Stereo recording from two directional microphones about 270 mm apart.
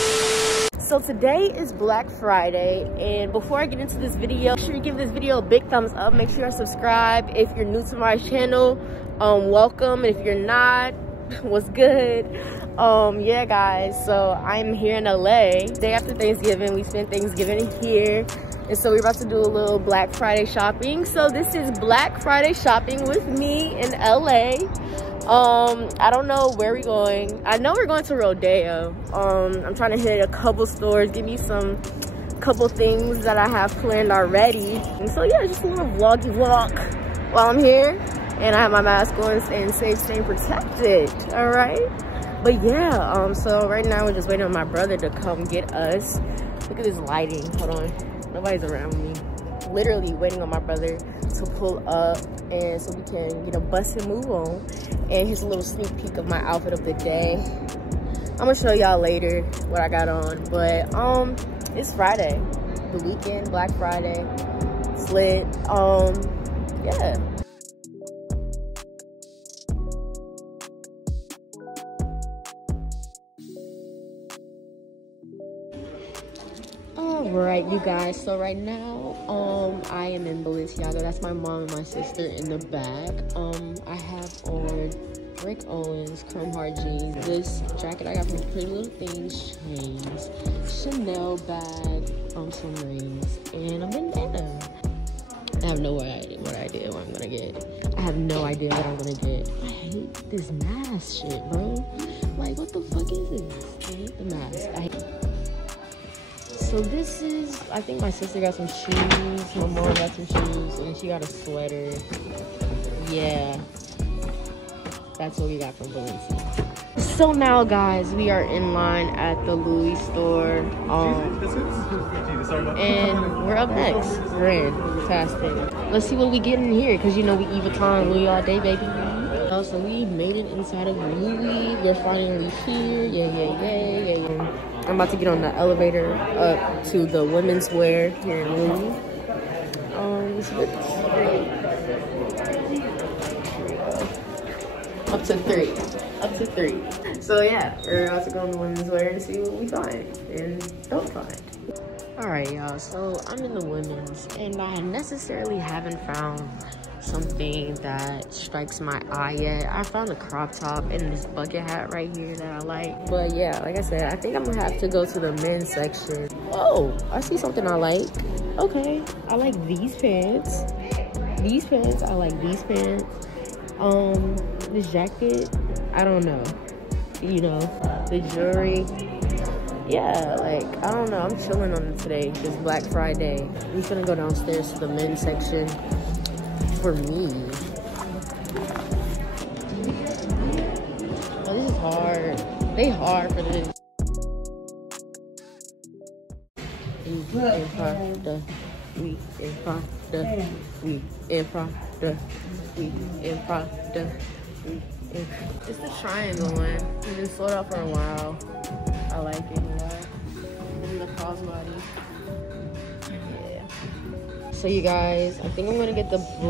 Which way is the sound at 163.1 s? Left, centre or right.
Centre.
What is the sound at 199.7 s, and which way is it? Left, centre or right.
A woman's voice, centre.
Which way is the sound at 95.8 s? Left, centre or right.
Right.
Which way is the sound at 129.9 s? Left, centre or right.
Centre.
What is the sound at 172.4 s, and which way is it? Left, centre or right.
Speech, centre.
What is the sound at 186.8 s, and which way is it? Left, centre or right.
Speech, centre.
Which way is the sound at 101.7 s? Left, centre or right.
Centre.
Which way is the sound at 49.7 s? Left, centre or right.
Centre.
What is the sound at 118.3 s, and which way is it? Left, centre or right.
Speech, centre.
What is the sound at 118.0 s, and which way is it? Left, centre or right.
Speech, centre.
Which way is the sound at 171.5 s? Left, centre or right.
Left.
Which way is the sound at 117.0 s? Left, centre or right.
Centre.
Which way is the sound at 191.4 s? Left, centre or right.
Centre.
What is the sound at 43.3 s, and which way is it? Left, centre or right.
Speech, centre.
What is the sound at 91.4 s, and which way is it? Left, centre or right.
Speech, centre.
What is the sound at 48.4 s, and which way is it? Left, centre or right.
Speech, centre.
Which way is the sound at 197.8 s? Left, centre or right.
Centre.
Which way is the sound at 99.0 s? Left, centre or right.
Centre.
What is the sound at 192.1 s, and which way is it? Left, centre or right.
Music, centre.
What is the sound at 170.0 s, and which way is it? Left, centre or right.
Speech, left.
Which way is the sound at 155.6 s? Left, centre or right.
Centre.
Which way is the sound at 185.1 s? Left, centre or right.
Centre.